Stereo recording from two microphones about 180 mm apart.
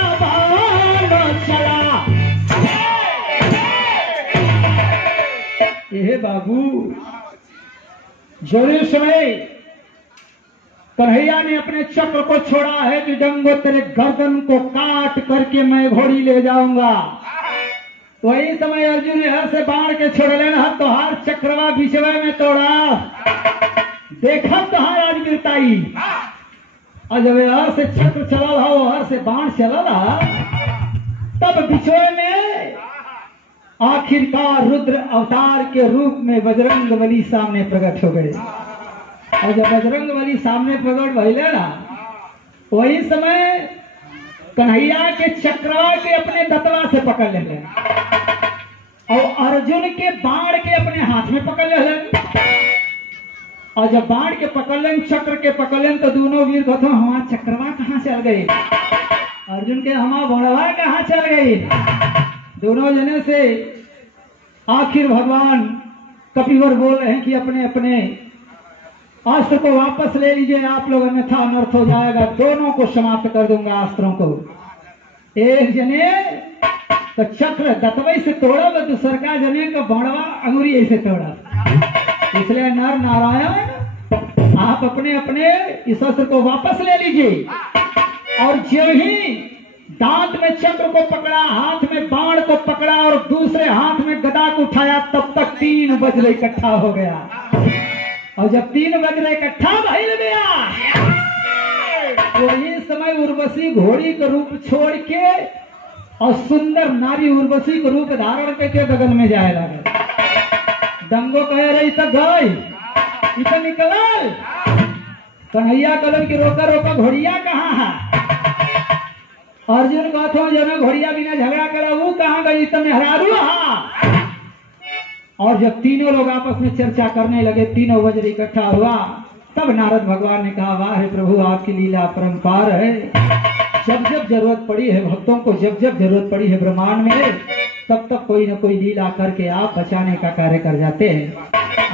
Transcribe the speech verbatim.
हे बाबू जरूर सुने, कन्हैया ने अपने चक्र को छोड़ा है कि डंगो तेरे गर्दन को काट करके मैं घोड़ी ले जाऊंगा। वही समय अर्जुन ने हर से बाढ़ के छोड़ लेना तोहार चक्रवा बिचवा में तोड़ा देखा तोहार आज गिरताई। और जब हर से चक्र चला रहा हर से बाढ़ चला रहा तब बिचवे में आखिरकार रुद्र अवतार के रूप में बजरंग बली सामने प्रकट हो गए। और जब बजरंग बली सामने प्रकट भइले ना वही समय कन्हैया के चक्रवा के अपने दतवा से पकड़ ले और अर्जुन के बाण के अपने हाथ में पकड़ ले। और जब बाण के पकड़ लें चक्र के पकड़ लें तो दोनों वीर कहते हमारा चक्रवा कहाँ चल गई, अर्जुन के हमारा भोड़वा कहाँ चल गई। दोनों जने से आखिर भगवान कपिवर बोल रहे हैं कि अपने अपने अस्त्र को वापस ले लीजिए, आप लोग अन्यथा अनर्थ हो जाएगा, दोनों को समाप्त कर दूंगा अस्त्रों को। एक जने तो चक्र दतवई से तोड़ा तो दूसर का जने का बड़वा अंगुरी ऐसे तोड़ा। इसलिए नर नारायण आप अपने अपने इस अस्त्र को वापस ले लीजिए। और जो ही दांत में चक्र को पकड़ा, हाथ में बाण को पकड़ा और दूसरे हाथ में गदा को उठाया तब तक तीन वज्र इकट्ठा हो गया। और जब तीन वज्र इकट्ठा भइल गया तो इस समय उर्वशी घोड़ी का रूप छोड़ के और सुंदर नारी उर्वशी का रूप धारण करके गगन में जाए लगे। डंगो कह रही तब गई इतना निकल कन्हैया कलर की रोका रोका घोड़िया कहाँ है। अर्जुन कहते जो घोड़िया बिना झगड़ा करा वो कहाँ गई तने हरारू हा। और जब तीनों लोग आपस में चर्चा करने लगे तीनों वज्र इकट्ठा हुआ तब नारद भगवान ने कहा वाह प्रभु आपकी लीला परंपार है। जब जब जरूरत पड़ी है भक्तों को, जब जब जरूरत पड़ी है ब्रह्मांड में तब तब कोई न कोई लीला करके आप बचाने का कार्य कर जाते हैं।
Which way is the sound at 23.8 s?
45° left (ahead or behind).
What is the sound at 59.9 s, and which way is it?
A man's voice, 45° left (ahead or behind).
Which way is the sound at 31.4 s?
45° left (ahead or behind).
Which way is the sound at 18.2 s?
45° left (ahead or behind).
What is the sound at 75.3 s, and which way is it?
A man's voice, 45° left (ahead or behind).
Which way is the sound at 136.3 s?
50° left (ahead or behind).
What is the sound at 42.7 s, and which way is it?
A man's voice, 45° left (ahead or behind).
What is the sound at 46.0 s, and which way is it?
A man's voice, 40° left (ahead or behind).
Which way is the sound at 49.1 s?
45° left (ahead or behind).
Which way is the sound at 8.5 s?
40° left (ahead or behind).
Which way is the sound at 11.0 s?
50° left (ahead or behind).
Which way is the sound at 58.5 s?
45° left (ahead or behind).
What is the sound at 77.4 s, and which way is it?
A man's voice, 50° left (ahead or behind).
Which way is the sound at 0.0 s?
45° left (ahead or behind).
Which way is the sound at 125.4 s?
45° left (ahead or behind).